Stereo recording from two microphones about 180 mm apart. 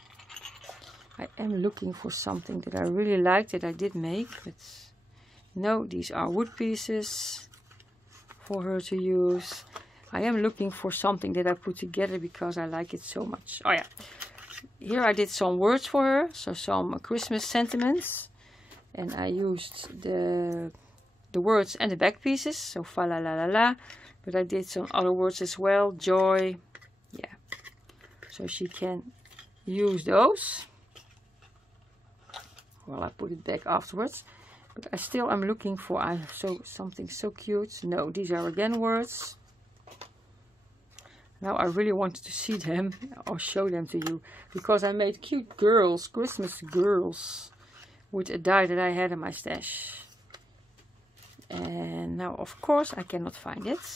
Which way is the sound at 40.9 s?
5° right (ahead or behind).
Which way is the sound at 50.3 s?
25° right (ahead or behind).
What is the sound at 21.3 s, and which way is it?
Speech, 5° right (ahead or behind).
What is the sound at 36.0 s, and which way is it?
Speech, 10° right (ahead or behind).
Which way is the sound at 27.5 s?
10° right (ahead or behind).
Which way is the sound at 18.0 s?
10° left (ahead or behind).